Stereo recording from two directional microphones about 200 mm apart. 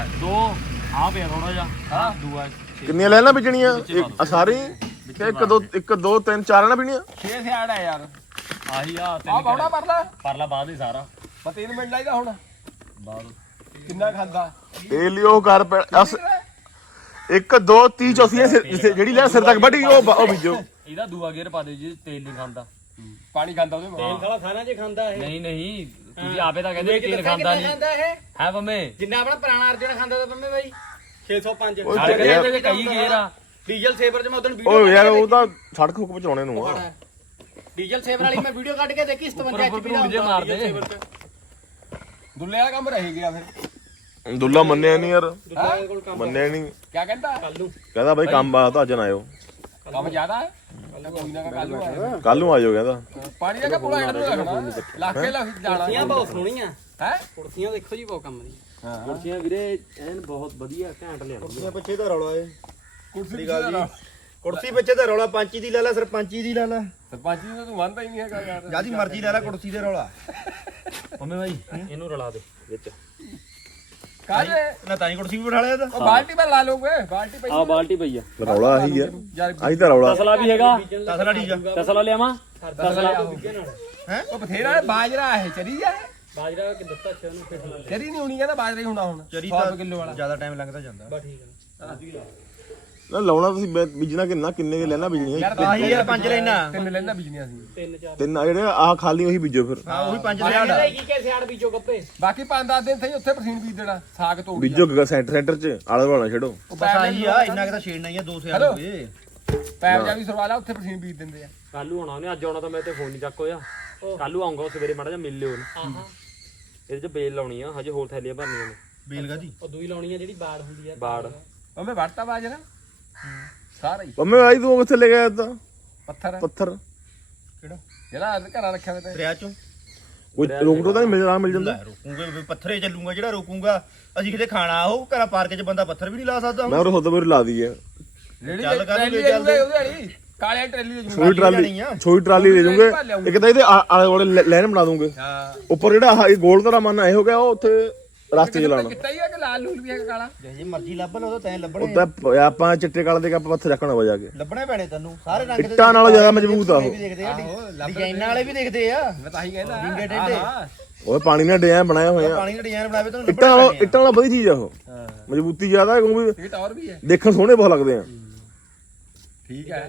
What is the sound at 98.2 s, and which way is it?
A man's voice, 5° left (ahead or behind).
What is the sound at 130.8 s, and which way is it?
A man's voice, 10° left (ahead or behind).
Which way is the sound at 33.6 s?
45° right (ahead or behind).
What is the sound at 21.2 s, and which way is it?
A man's voice, 5° right (ahead or behind).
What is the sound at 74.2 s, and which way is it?
A man's voice, 5° right (ahead or behind).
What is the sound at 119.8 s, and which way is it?
Speech, 35° right (ahead or behind).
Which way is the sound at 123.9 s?
10° left (ahead or behind).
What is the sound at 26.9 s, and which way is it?
Speech, 50° right (ahead or behind).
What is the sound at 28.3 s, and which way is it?
A man's voice, 5° right (ahead or behind).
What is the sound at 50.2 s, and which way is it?
Speech, 5° right (ahead or behind).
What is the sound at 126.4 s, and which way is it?
Speech, 10° left (ahead or behind).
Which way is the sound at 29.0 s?
50° right (ahead or behind).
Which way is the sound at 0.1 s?
45° right (ahead or behind).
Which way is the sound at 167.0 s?
10° left (ahead or behind).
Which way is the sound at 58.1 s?
5° right (ahead or behind).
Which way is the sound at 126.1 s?
5° right (ahead or behind).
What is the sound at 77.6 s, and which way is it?
A man's voice, centre (ahead or behind).